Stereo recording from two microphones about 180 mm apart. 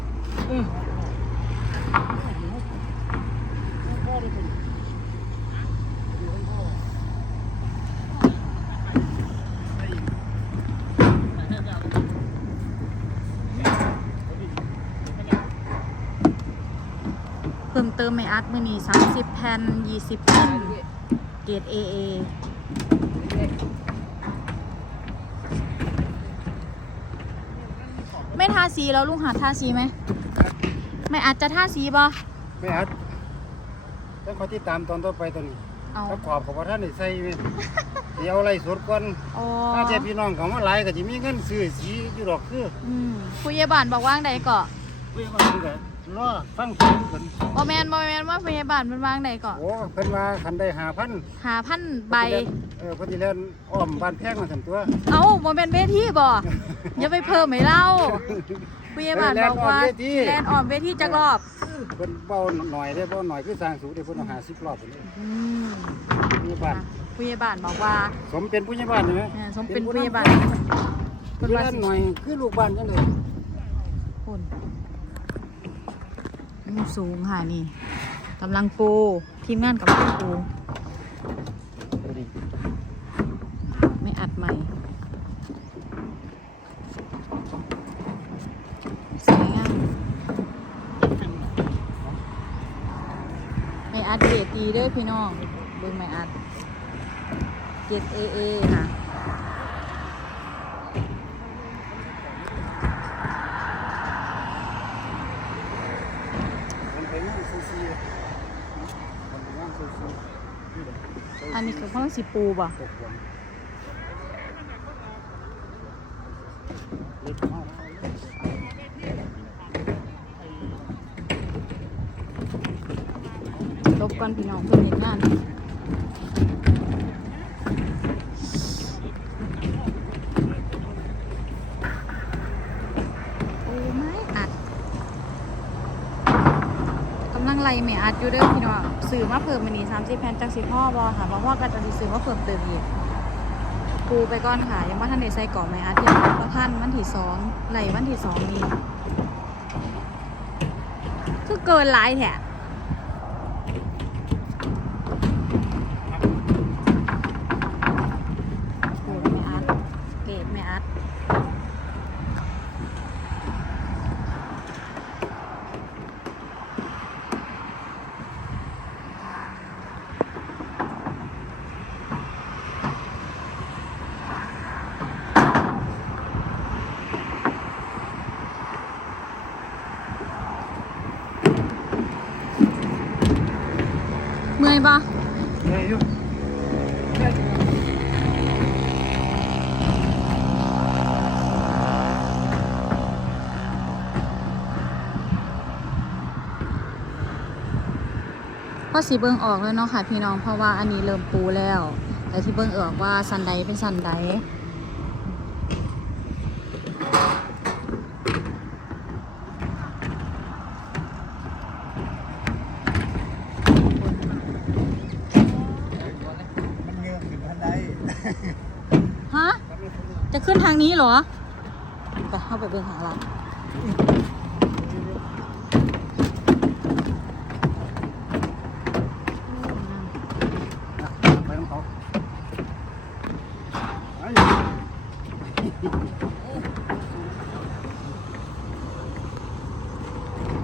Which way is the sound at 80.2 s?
20° right (ahead or behind).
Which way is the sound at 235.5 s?
Centre (ahead or behind).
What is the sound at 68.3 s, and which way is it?
Speech, centre (ahead or behind).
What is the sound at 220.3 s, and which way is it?
A woman's voice, 35° right (ahead or behind).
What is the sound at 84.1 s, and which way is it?
Vehicle, 25° right (ahead or behind).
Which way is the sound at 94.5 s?
20° right (ahead or behind).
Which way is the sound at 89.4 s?
25° right (ahead or behind).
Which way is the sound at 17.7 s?
15° right (ahead or behind).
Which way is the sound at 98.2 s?
15° right (ahead or behind).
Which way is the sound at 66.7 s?
10° right (ahead or behind).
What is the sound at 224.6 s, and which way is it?
Vehicle, 40° right (ahead or behind).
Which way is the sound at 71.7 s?
20° left (ahead or behind).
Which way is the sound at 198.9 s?
20° right (ahead or behind).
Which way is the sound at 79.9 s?
Centre (ahead or behind).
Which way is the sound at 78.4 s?
30° right (ahead or behind).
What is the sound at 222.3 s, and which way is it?
Speech, 25° right (ahead or behind).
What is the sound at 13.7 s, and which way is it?
Sliding door, 60° right (ahead or behind).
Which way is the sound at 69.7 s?
10° right (ahead or behind).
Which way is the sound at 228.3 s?
5° right (ahead or behind).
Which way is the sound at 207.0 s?
50° right (ahead or behind).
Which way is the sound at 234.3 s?
Centre (ahead or behind).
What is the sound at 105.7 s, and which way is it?
Vehicle, 65° right (ahead or behind).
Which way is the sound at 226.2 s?
5° right (ahead or behind).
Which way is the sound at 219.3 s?
25° right (ahead or behind).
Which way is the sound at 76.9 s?
15° right (ahead or behind).